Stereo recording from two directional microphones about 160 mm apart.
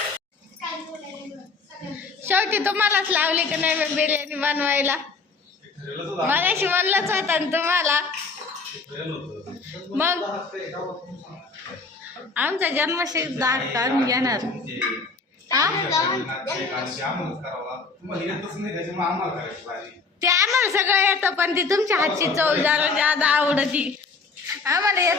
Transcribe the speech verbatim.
शेवटी तुम्हालाच लावली का नाही बिर्याणी बनवायला? मगाशी म्हणलंच होतं ना तुम्हाला. मग आमचा जन्मसिद्ध हक्क आम्ही घेणार. ते आम्हाला सगळं येतं पण ती तुमच्या हातची चव जरा जादा आवडती. आम्हाला येत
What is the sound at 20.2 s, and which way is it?
A woman's voice, 20° right (ahead or behind).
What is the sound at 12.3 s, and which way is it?
Speech, 10° right (ahead or behind).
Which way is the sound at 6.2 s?
15° right (ahead or behind).